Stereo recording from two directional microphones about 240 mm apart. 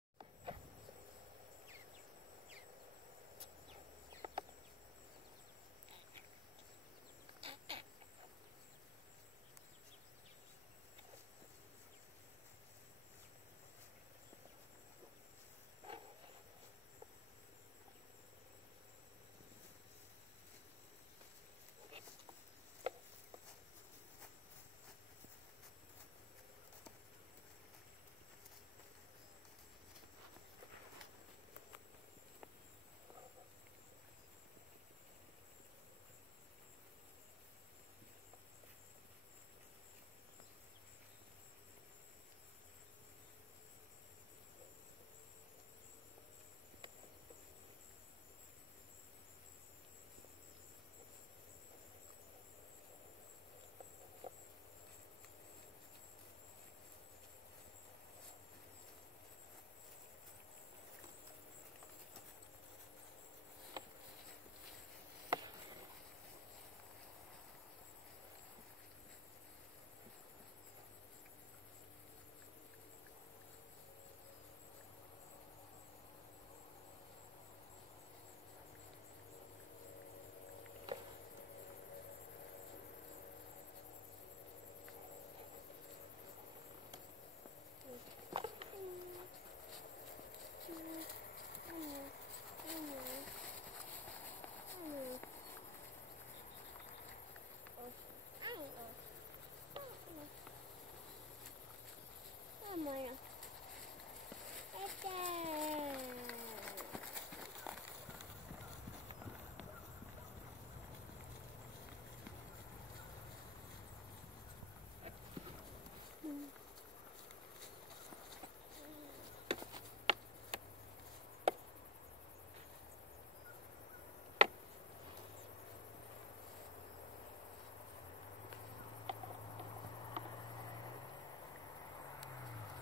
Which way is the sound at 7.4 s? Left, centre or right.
Right.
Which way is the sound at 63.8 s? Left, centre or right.
Centre.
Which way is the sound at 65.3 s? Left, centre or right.
Centre.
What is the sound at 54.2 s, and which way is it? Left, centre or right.
Vehicle, right.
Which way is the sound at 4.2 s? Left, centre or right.
Right.